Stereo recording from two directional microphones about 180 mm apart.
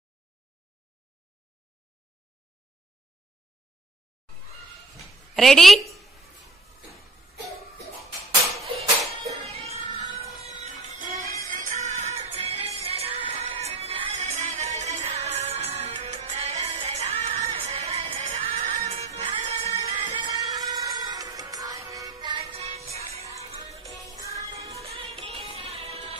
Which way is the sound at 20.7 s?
25° right (ahead or behind).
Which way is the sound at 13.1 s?
35° right (ahead or behind).